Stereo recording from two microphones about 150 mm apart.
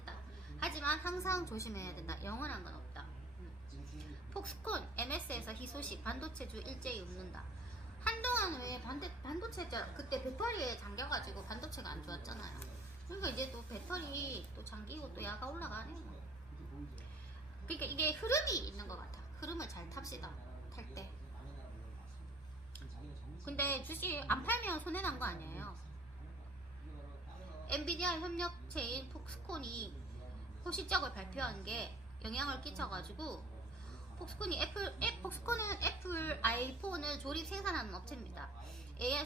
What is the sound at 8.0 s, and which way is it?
A woman's voice, 15° left (ahead or behind).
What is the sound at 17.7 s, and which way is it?
A woman's voice, 10° left (ahead or behind).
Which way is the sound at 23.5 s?
10° left (ahead or behind).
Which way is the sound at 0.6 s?
10° left (ahead or behind).